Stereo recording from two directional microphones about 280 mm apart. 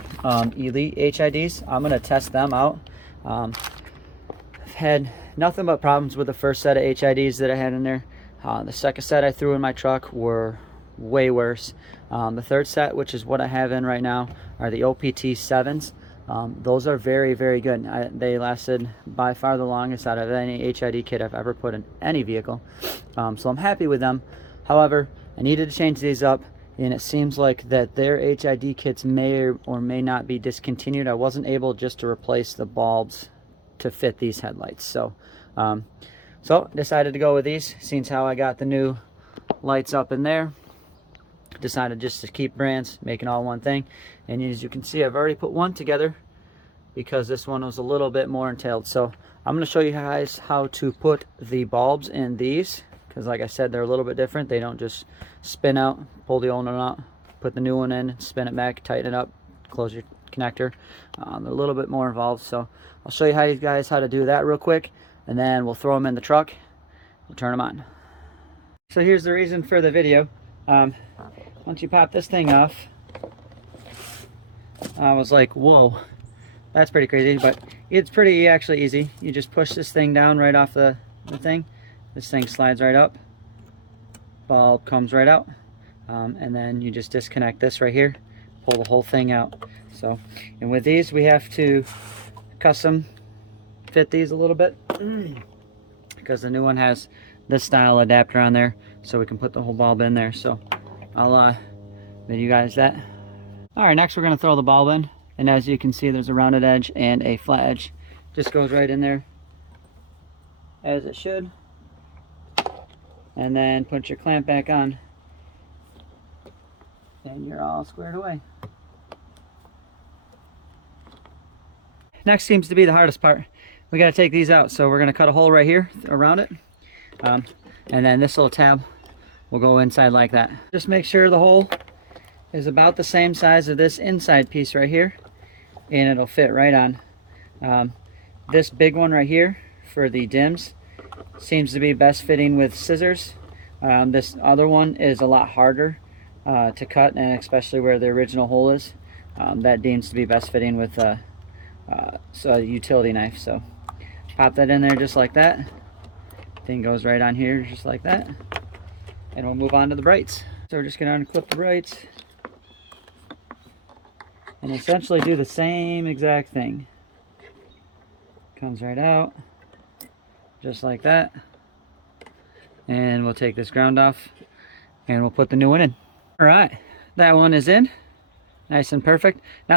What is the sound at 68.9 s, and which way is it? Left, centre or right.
Speech, right.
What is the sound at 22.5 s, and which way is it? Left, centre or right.
Speech, centre.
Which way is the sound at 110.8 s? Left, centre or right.
Right.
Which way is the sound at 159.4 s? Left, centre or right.
Right.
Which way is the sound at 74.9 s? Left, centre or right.
Right.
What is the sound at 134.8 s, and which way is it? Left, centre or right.
Speech, right.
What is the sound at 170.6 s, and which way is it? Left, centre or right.
Speech, right.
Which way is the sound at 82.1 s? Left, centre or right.
Right.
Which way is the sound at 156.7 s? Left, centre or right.
Right.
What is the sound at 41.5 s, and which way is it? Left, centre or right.
Speech, centre.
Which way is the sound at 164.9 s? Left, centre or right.
Right.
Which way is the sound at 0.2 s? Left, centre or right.
Centre.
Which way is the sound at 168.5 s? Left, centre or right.
Right.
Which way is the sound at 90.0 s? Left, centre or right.
Right.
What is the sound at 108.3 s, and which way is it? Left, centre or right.
Speech, right.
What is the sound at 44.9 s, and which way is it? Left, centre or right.
Speech, centre.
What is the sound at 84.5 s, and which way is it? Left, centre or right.
Speech, right.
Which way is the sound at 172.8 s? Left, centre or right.
Right.